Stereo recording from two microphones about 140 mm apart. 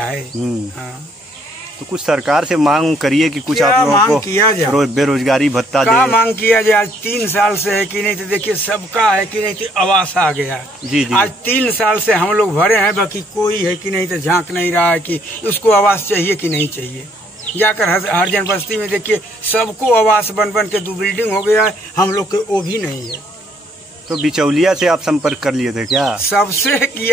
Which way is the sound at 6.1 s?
15° left (ahead or behind).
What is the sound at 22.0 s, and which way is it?
Speech, 25° left (ahead or behind).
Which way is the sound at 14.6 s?
15° left (ahead or behind).